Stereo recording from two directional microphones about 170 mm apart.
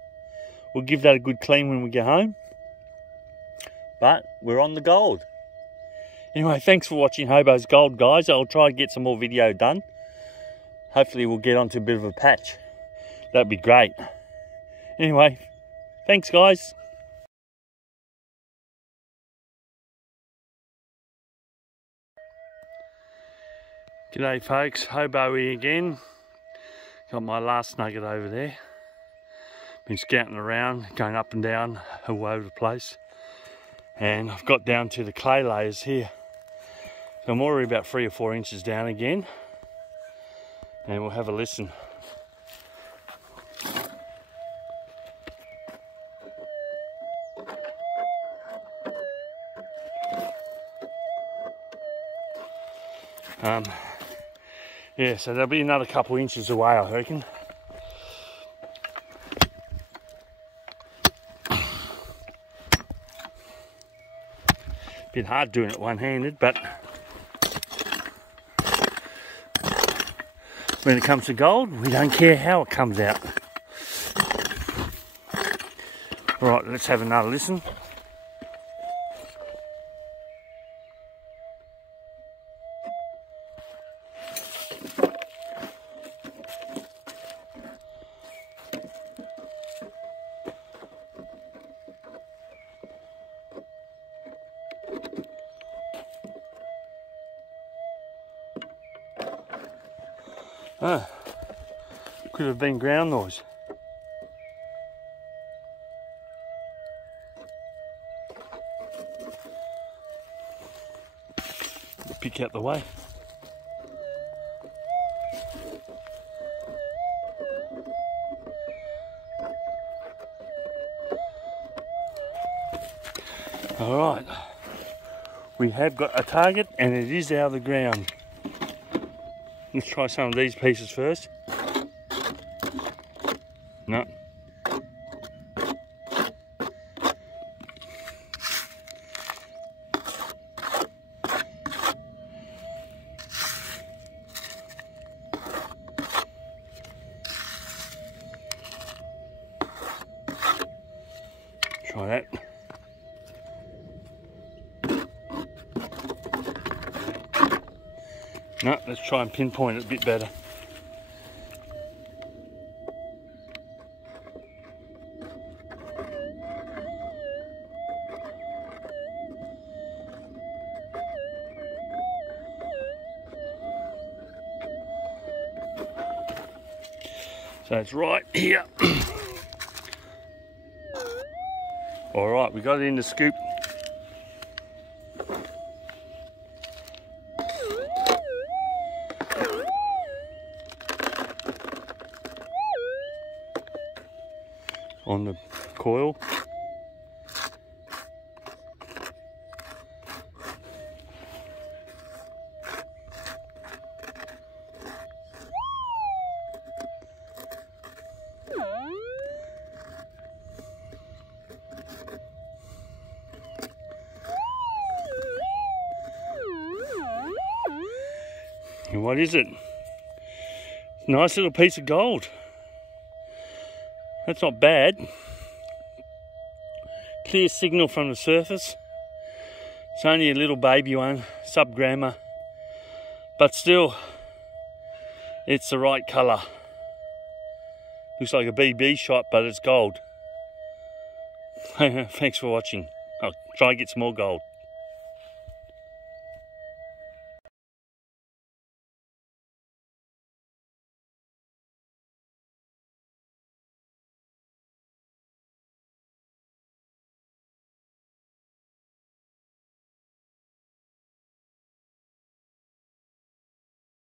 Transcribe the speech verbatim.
We'll give that a good clean when we get home. But we're on the gold. Anyway, thanks for watching Hobo's Gold, guys. I'll try to get some more video done. Hopefully we'll get onto a bit of a patch. That'd be great. Anyway, thanks, guys. G'day folks, Hobo here again. Got my last nugget over there. Been scouting around, going up and down all over the place. And I've got down to the clay layers here. So I'm already about three or four inches down again. And we'll have a listen. Um, yeah, so there'll be another couple inches away, I reckon. Bit hard doing it one-handed, but when it comes to gold, we don't care how it comes out. Right, let's have another listen. Ah, could have been ground noise. Pick out the way. All right, we have got a target and it is out of the ground. Let's try some of these pieces first. No. Try that. No, let's try and pinpoint it a bit better. So it's right here. All right, we got it in the scoop. On the coil. And what is it? Nice little piece of gold. That's not bad. Clear signal from the surface. It's only a little baby one, sub-grammer, but still, it's the right colour. Looks like a B B shot, but it's gold. Thanks for watching. I'll try and get some more gold.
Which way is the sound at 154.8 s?
20° right (ahead or behind).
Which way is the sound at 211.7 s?
20° right (ahead or behind).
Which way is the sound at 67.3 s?
25° right (ahead or behind).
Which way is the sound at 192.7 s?
10° right (ahead or behind).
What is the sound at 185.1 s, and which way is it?
Music, 35° right (ahead or behind).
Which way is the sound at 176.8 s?
40° right (ahead or behind).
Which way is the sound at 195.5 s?
15° right (ahead or behind).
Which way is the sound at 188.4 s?
15° right (ahead or behind).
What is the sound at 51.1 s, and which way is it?
Music, 25° right (ahead or behind).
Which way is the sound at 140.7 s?
20° right (ahead or behind).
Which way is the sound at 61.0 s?
20° right (ahead or behind).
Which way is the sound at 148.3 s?
5° right (ahead or behind).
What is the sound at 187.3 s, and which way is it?
Police car, 35° right (ahead or behind).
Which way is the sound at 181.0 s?
15° right (ahead or behind).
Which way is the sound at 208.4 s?
25° right (ahead or behind).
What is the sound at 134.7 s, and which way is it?
Printer, 35° right (ahead or behind).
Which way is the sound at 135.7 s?
25° right (ahead or behind).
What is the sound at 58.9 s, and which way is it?
Vehicle, 35° right (ahead or behind).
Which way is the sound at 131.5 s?
30° right (ahead or behind).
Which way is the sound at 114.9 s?
45° right (ahead or behind).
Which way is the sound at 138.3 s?
15° right (ahead or behind).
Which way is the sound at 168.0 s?
5° right (ahead or behind).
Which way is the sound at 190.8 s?
20° right (ahead or behind).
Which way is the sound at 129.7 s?
10° right (ahead or behind).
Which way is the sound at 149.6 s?
20° right (ahead or behind).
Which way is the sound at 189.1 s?
5° right (ahead or behind).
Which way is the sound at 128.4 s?
40° right (ahead or behind).